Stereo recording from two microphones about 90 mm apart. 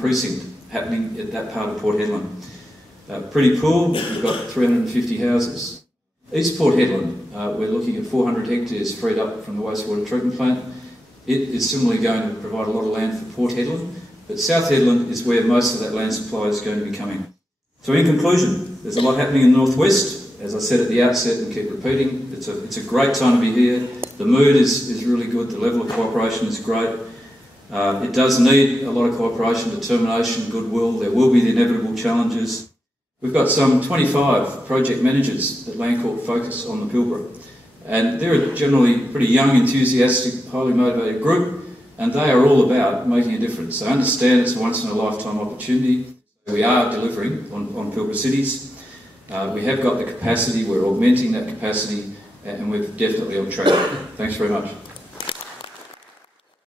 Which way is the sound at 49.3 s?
15° right (ahead or behind).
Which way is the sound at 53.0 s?
15° right (ahead or behind).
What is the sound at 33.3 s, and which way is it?
A man's voice, 15° right (ahead or behind).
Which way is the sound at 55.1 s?
80° left.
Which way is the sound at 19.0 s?
Centre (ahead or behind).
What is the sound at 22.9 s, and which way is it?
A man's voice, centre (ahead or behind).